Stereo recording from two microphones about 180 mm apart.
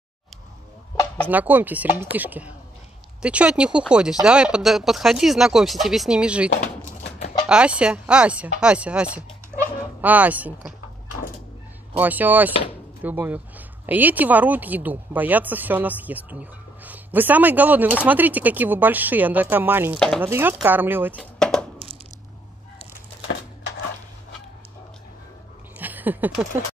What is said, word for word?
Знакомьтесь, ребятишки. Ты что от них уходишь? Давай под, подходи, знакомься, тебе с ними жить. Ася, Ася, Ася, Ася. Асенька. Ася, Ася. Любовью. А эти воруют еду. Боятся, все она съест у них. Вы самые голодные. Вы смотрите, какие вы большие. Она такая маленькая. Надо ее откармливать.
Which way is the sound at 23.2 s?
90° left.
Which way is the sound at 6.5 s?
40° left (ahead or behind).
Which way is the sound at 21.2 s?
5° left (ahead or behind).